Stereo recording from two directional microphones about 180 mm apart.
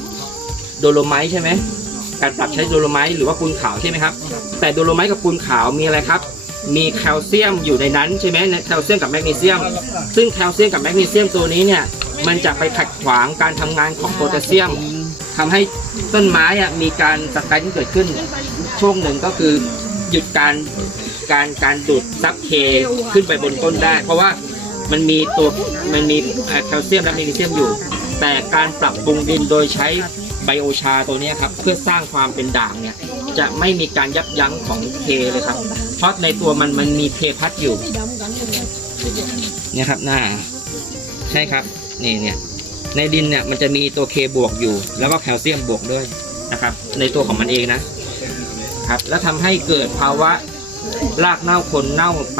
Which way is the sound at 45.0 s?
55° right (ahead or behind).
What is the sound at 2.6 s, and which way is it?
Speech, 20° right (ahead or behind).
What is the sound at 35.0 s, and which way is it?
Speech, 25° right (ahead or behind).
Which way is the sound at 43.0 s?
55° right (ahead or behind).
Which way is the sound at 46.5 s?
40° right (ahead or behind).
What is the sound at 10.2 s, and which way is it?
Speech, 20° right (ahead or behind).